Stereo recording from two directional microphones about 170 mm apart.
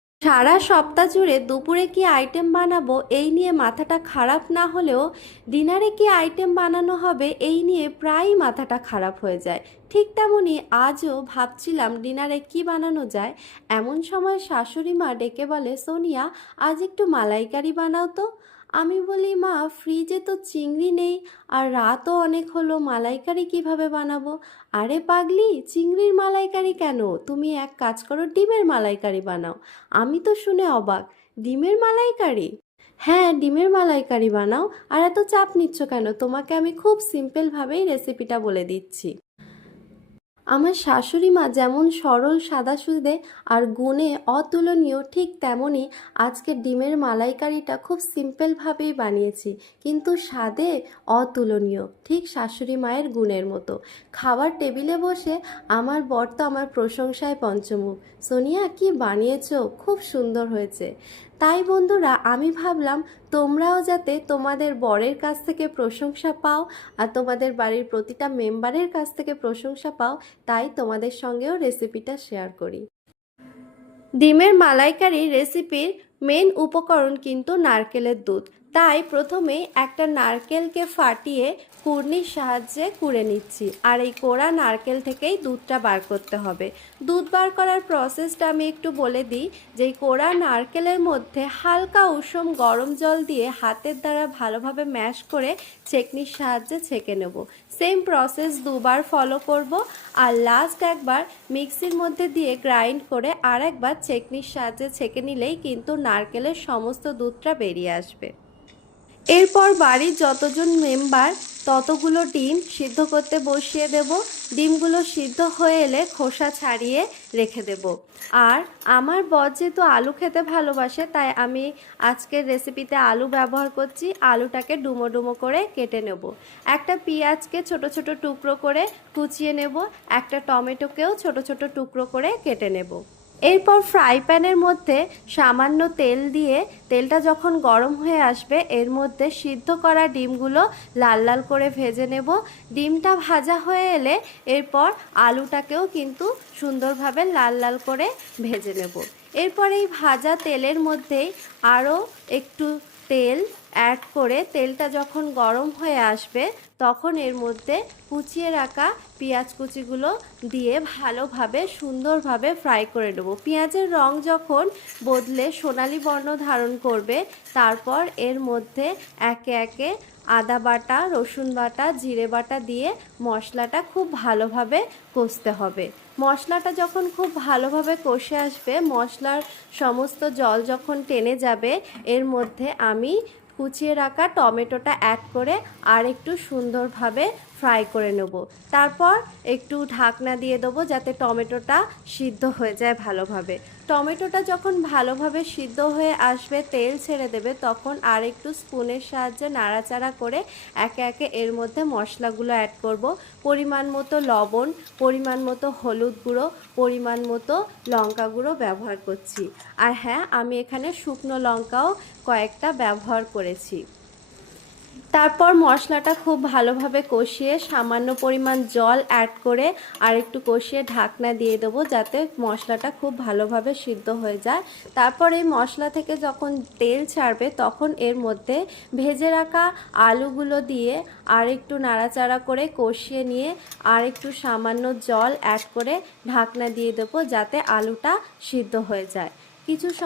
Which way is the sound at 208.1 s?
50° left (ahead or behind).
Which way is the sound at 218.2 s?
30° left (ahead or behind).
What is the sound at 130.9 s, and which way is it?
A woman's voice, 40° left (ahead or behind).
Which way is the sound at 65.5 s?
30° left (ahead or behind).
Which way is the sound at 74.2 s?
40° left (ahead or behind).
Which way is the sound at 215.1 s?
35° left (ahead or behind).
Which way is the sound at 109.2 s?
40° left (ahead or behind).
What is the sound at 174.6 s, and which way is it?
A woman's voice, 40° left (ahead or behind).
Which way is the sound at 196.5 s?
40° left (ahead or behind).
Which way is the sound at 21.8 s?
30° left (ahead or behind).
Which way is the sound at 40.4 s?
35° left (ahead or behind).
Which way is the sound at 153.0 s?
45° left (ahead or behind).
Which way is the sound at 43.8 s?
30° left (ahead or behind).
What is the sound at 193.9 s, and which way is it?
A woman's voice, 35° left (ahead or behind).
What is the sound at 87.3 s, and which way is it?
Speech, 35° left (ahead or behind).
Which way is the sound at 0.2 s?
50° left (ahead or behind).